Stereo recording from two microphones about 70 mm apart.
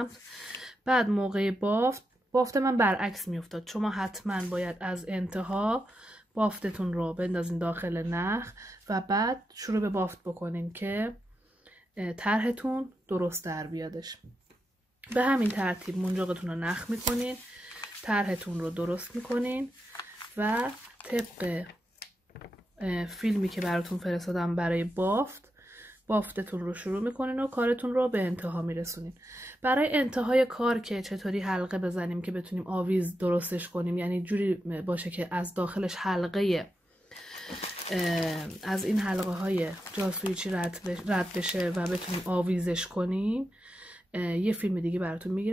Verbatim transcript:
بعد موقع بافت بافت من برعکس میافتاد. شما حتما باید از انتها بافتتون رو بندازین داخل نخ و بعد شروع به بافت بکنین که طرحتون درست در بیادش. به همین ترتیب منجاقتون رو نخ میکنین، طرحتون رو درست میکنین و طبق فیلمی که براتون فرستادم برای بافت بافتتون رو شروع میکنین و کارتون رو به انتها میرسونین. برای انتهای کار که چطوری حلقه بزنیم که بتونیم آویز درستش کنیم، یعنی جوری باشه که از داخلش حلقه از این حلقه های جاسویچی رد بشه و بتونیم آویزش کنیم، یه فیلم دیگه براتون میگیرم.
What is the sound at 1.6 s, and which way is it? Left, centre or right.
Speech, right.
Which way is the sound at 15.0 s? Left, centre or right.
Right.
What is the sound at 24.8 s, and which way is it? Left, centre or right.
Speech, right.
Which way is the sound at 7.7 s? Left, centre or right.
Right.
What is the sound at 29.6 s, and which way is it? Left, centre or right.
Speech, right.